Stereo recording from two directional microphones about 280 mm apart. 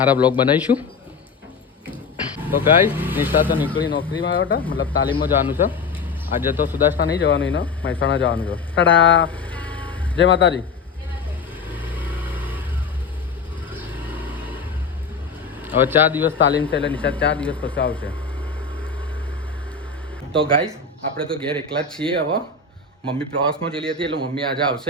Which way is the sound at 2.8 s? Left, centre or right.
Centre.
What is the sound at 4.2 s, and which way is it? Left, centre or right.
Speech, left.